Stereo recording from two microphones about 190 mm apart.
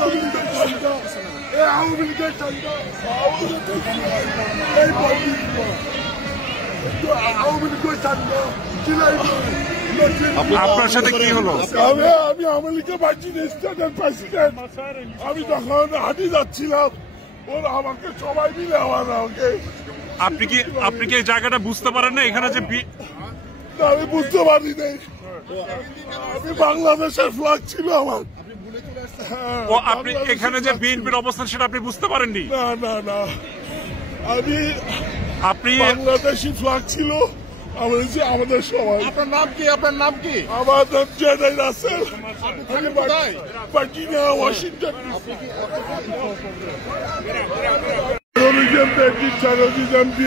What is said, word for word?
àwọn obligation náà àwọn obligation náà kí lẹ́yìn আপনার সাথে কি হলো? আমি আমি আমেরিকা বাজি স্টেটের প্রেসিডেন্ট আমি তখন হাঁটি যাচ্ছিলাম ওরা আমাকে সবাই মিলে আমার আমাকে আপনি কি আপনি কি এই জায়গাটা বুঝতে পারেন না এখানে যে আমি বুঝতে পারি নাই আমি বাংলাদেশের ফ্ল্যাগ ছিল আমার ও আপনি এখানে যে বিএনপির অবস্থান সেটা আপনি বুঝতে পারেননি? না না না আমি আপনি বাংলাদেশি ফ্ল্যাগ ছিল আমাদের যে আমাদের সবাই। আপনার নাম কি? আপনার নাম কি? আমার নাম জেনারেল রাসেল। আপনি থাকেন কোথায়? Virginia, Washington. Terrorism terrorism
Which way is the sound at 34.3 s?
40° left (ahead or behind).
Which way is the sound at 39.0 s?
40° right (ahead or behind).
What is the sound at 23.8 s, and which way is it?
Speech, 20° left (ahead or behind).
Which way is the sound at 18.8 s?
15° left (ahead or behind).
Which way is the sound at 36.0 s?
35° left (ahead or behind).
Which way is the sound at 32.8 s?
35° left (ahead or behind).